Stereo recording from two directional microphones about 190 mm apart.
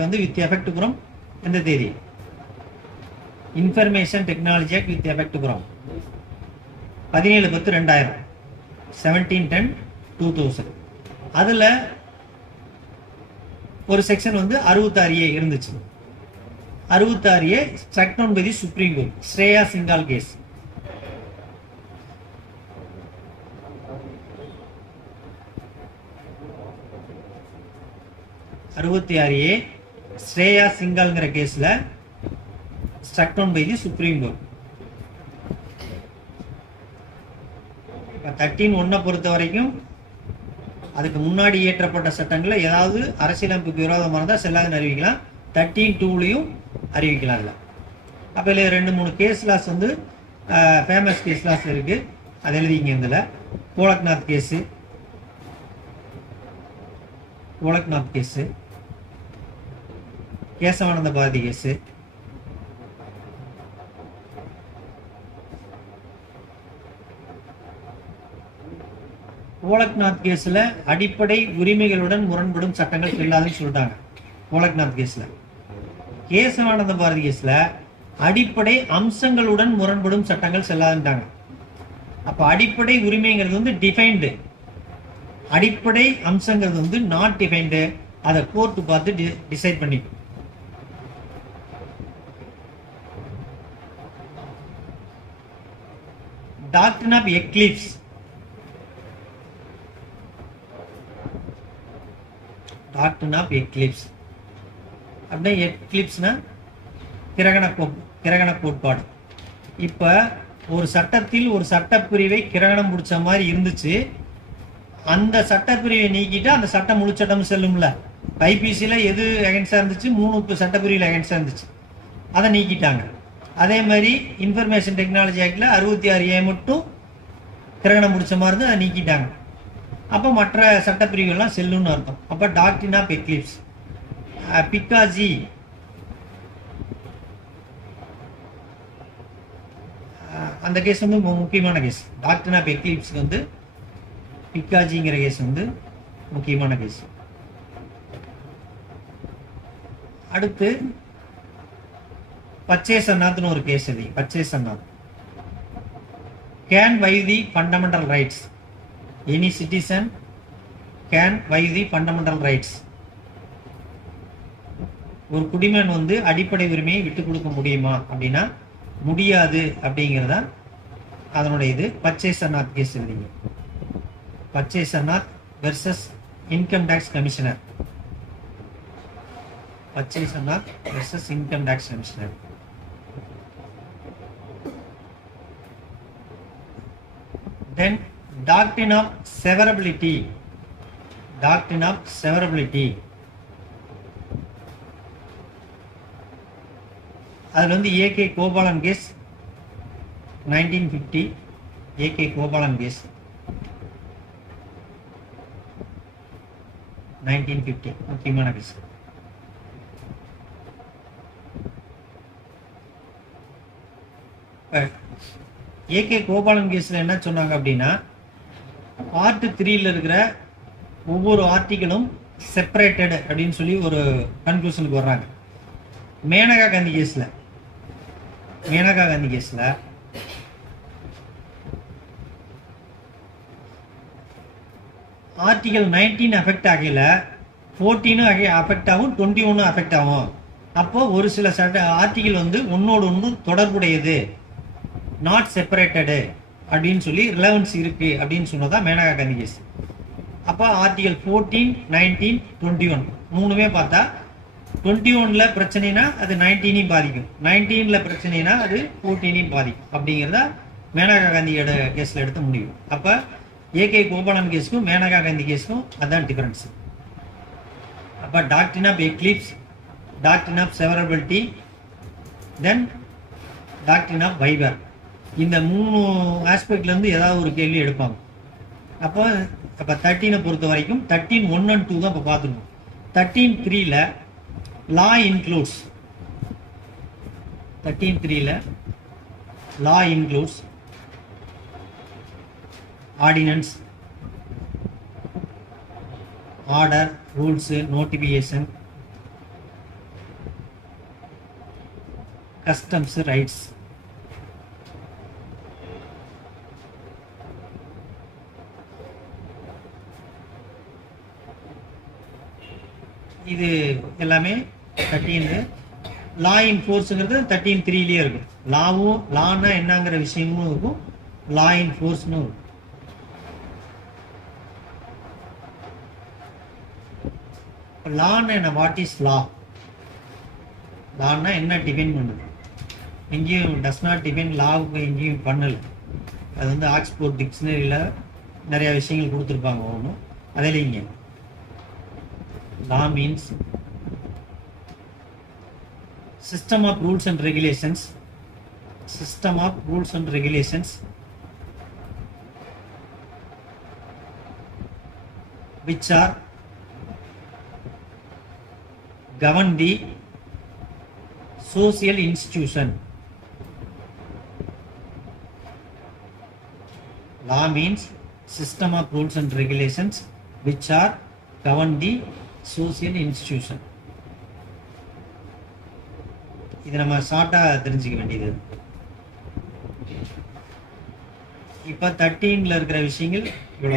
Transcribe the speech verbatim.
வந்து with effect from எந்த தேதி? Information technology act with effect from பதினேழு பத்து ரெண்டாயிரம் செவன்டீன் டென் டூ தௌசண்ட். அதில் ஒரு செக்ஷன் வந்து அறுபத்தாறு ஏ இருந்துச்சு. அறுபத்தாறு ஏ struck down by the supreme court, Shreya Singhal case. அறுபத்தி ஆறு ஏ ஸ்ரேயா சிங்கால்ங்கிற கேஸ்ல struck down by the supreme court. Thirteen ஒன்னை பொறுத்த வரைக்கும் அதுக்கு முன்னாடி இயற்றப்பட்ட சட்டங்களை ஏதாவது அரசியலமைப்புக்கு விரோதமாக இருந்தால் செல்லாதுன்னு அறிவிக்கலாம். தேர்ட்டீன் டூலையும் அறிவிக்கலாம். இல்லை அப்போ இல்லை ரெண்டு மூணு கேஸ் லாஸ் வந்து ஃபேமஸ் கேஸ் லாஸ் இருக்கு, அது எழுதிங்க. இதில் Golaknath case, Golaknath case, Kesavananda Bharathi case, Golaknath கேஸ்ல அடிப்படை உரிமைகளுடன் முரண்படும் சட்டங்கள் செல்லாதுன்னு சொல்லிட்டாங்க. கோலக்நாத் கேஸ்ல கேசவானந்த பாரதி கேஸ்ல அடிப்படை அம்சங்களுடன் முரண்படும் சட்டங்கள் செல்லாதுன்ட்டாங்க. அப்ப அடிப்படை உரிமைங்கிறது வந்து டிஃபைன்டு, அடிப்படை அம்சங்கிறது வந்து நாட் டிஃபைன்டு. அதை கோர்ட்டு பார்த்து டிசைட் பண்ணி doctrine of Eclipse doctrine of Eclipse அப்படின்னா எக்லிப்ஸ்னா கிரகண கிரகண கோட்பாடு. இப்போ ஒரு சட்டத்தில் ஒரு சட்டப்பிரிவை கிரகணம் முடிச்ச மாதிரி இருந்துச்சு, அந்த சட்டப்பிரிவை நீக்கிட்டு அந்த சட்டம் முழு சட்டம் செல்லும்ல. ஐபிசியில் எது அகென்ஸ்டா இருந்துச்சு? மூணு சட்டப்பிரிவில் அகென்ஸ்டா இருந்துச்சு, அதை நீக்கிட்டாங்க. அதே மாதிரி இன்ஃபர்மேஷன் டெக்னாலஜி ஆக்ட்ல அறுபத்தி ஆறு ஏ மட்டும் கிரகணம் முடிச்ச மாதிரி இருந்து அதை நீக்கிட்டாங்க. அப்போ மற்ற சட்டப்பிரிவுகள்லாம் செல்லும்னு அர்த்தம். அப்போ டாக்ட்ரின் ஆஃப் எக்லிப்ஸ். பிகாசி அந்த கேஸ் வந்து முக்கியமான கேஸ். டாக்ட்ரின் ஆஃப் எக்லிப்ஸ்க்கு வந்து பிகாஜிங்கிற கேஸ் வந்து முக்கியமான கேஸ். அடுத்து பச்சேசன்னாத்னு ஒரு கேஸ் எழுதி. பச்சேசன்னாத் can வைவ் the fundamental rights. Any citizen can waive the fundamental rights. ஒரு குடிமகன் வந்து அடிப்படை உரிமையை விட்டு கொடுக்க முடியுமா அப்படின்னா முடியாது அப்படிங்கிறதா அதனுடைய இது. பச்சேசன்னாத் கேஸ் எழுதிங்க. பச்சேசன்னாத் versus income tax commissioner. பச்சேசன்னாத் versus income tax commissioner. Then doctrine of severability. Doctrine of severability. அதில் வந்து AK Gopalan case nineteen fifty. AK Gopalan case nineteen fifty முக்கியமான கேஸ். ஏகே கோபாலன் கேஸில் என்ன சொன்னாங்க அப்படின்னா, பார்ட் த்ரீல இருக்கிற ஒவ்வொரு ஆர்டிக்கிளும் செப்பரேட்டட் அப்படின்னு சொல்லி ஒரு கன்க்ளூஷனுக்கு வர்றாங்க. மேனகா காந்தி கேஸில் மேனகா காந்தி கேஸில் ஆர்டிகல் நைன்டீன் அஃபெக்ட் ஆகல, ஃபோர்டீனும் அஃபெக்ட் ஆகும், டுவெண்ட்டி ஒன்னும் அஃபெக்ட் ஆகும். அப்போ ஒரு சில சட்ட ஆர்டிகல் வந்து ஒன்னோடு ஒன்று தொடர்புடையது, நாட் செப்பரேட்டடு அப்படின்னு சொல்லி ரிலவன்ஸ் இருக்கு அப்படின்னு சொன்னதான் மேனகா காந்தி கேஸ். அப்போ article fourteen, nineteen, twenty one மூணுமே பார்த்தா டுவெண்ட்டி ஒன்ல பிரச்சனைனா அது நைன்டீனையும் பாதிக்கும், நைன்டீன்ல பிரச்சனைனா அது ஃபோர்டீனையும் பாதிக்கும் அப்படிங்கிறத மேனகா காந்தியோட கேஸில் எடுத்த முடியும். அப்போ ஏகே கோபாலன் கேஸுக்கும் மேனகா காந்தி கேஸுக்கும் அதான் டிஃபரன்ஸ். அப்போ doctrine of Eclipse, doctrine of severability, then doctrine of waiver, இந்த மூணு ஆஸ்பெக்ட்லேருந்து ஏதாவது ஒரு கேள்வி எடுப்பாங்க. அப்போ அப்போ தேர்ட்டீனை பொறுத்த வரைக்கும் தேர்ட்டீன் ஒன் அண்ட் டூ தான் இப்போ பார்த்துருக்கோம். தேர்ட்டீன் த்ரீல லா இன்க்ளூட்ஸ் தேர்ட்டீன் த்ரீல லா includes ordinance, order, rules, notification, customs, rights. இது எல்லாமே தேர்ட்டீன். லா இன் ஃபோர்ஸுங்கிறது தேர்ட்டீன் த்ரீலேயே இருக்கும். லாவும் லான்னா என்னங்கிற விஷயமும் இருக்கும், லா இன் ஃபோர்ஸ்னு இருக்கும். லான்னா என்ன, வாட் இஸ் லா, லான்னா என்ன டிஃபைன் பண்ணுது, எங்கேயும் டஸ் நாட் டிஃபைன், லாவுக்கு எங்கேயும் பண்ணலை. அது வந்து ஆக்ஸ்போர்ட் டிக்ஷனரியில் நிறையா விஷயங்கள் கொடுத்துருப்பாங்க ஒன்றும் அதில். இங்கே law means system of rules and regulations, system of rules and regulations which are govern the social institution. Law means system of rules and regulations which are govern the social institution. இது நம்ம ஷார்ட்டாக தெரிஞ்சுக்க வேண்டியது. இப்போ தேர்ட்டீனில் இருக்கிற விஷயங்கள் இவ்வளோ.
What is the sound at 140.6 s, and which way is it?
A man's voice, 45° right (ahead or behind).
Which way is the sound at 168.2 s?
45° right (ahead or behind).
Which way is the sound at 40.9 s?
45° right (ahead or behind).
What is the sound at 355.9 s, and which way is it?
Speech, 45° right (ahead or behind).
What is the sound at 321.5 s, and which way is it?
A man's voice, 45° right (ahead or behind).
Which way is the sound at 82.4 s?
45° right (ahead or behind).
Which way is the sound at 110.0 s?
45° right (ahead or behind).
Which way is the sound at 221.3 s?
45° right (ahead or behind).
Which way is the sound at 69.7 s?
45° right (ahead or behind).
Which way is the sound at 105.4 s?
45° right (ahead or behind).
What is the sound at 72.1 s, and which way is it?
Speech, 45° right (ahead or behind).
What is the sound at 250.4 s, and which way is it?
Speech, 45° right (ahead or behind).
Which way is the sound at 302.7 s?
45° right (ahead or behind).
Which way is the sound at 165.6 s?
45° right (ahead or behind).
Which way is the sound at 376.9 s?
45° right (ahead or behind).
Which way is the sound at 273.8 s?
45° right (ahead or behind).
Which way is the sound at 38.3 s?
45° right (ahead or behind).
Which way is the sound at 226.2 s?
45° right (ahead or behind).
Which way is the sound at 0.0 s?
45° right (ahead or behind).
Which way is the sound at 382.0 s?
45° right (ahead or behind).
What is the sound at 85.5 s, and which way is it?
Speech, 45° right (ahead or behind).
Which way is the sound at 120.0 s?
45° right (ahead or behind).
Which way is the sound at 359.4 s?
45° right (ahead or behind).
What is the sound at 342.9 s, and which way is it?
Speech, 45° right (ahead or behind).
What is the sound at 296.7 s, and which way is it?
Speech, 45° right (ahead or behind).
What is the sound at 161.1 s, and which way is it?
Speech, 45° right (ahead or behind).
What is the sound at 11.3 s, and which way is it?
Speech, 45° right (ahead or behind).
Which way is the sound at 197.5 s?
45° right (ahead or behind).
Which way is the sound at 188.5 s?
45° right (ahead or behind).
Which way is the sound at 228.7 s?
45° right (ahead or behind).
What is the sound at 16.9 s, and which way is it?
Speech, 45° right (ahead or behind).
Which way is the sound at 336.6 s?
45° right (ahead or behind).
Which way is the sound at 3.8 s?
45° right (ahead or behind).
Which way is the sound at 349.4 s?
45° right (ahead or behind).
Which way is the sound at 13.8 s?
45° right (ahead or behind).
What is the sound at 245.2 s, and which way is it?
Speech, 45° right (ahead or behind).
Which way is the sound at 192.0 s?
45° right (ahead or behind).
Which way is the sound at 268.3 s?
45° right (ahead or behind).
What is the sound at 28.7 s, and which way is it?
A man's voice, 45° right (ahead or behind).